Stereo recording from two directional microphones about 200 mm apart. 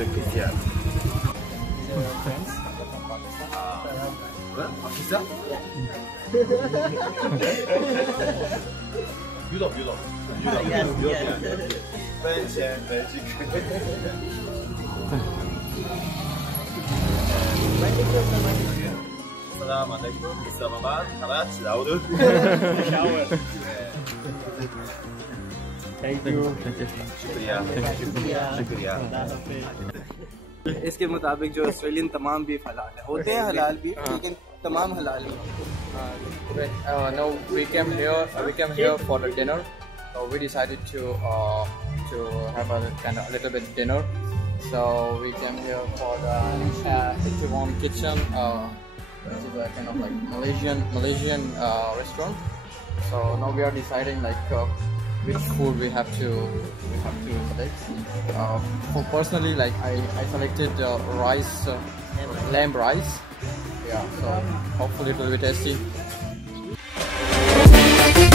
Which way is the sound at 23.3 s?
5° right (ahead or behind).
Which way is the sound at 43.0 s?
20° right (ahead or behind).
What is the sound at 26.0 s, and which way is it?
Speech, 45° right (ahead or behind).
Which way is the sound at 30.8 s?
10° right (ahead or behind).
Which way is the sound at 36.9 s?
15° right (ahead or behind).